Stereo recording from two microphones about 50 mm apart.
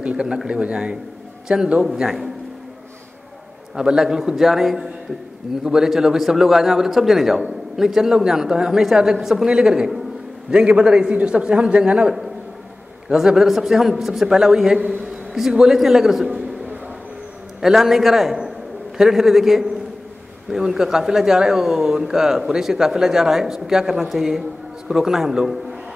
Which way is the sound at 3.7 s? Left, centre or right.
Centre.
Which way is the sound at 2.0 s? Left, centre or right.
Centre.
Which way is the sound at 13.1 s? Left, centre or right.
Centre.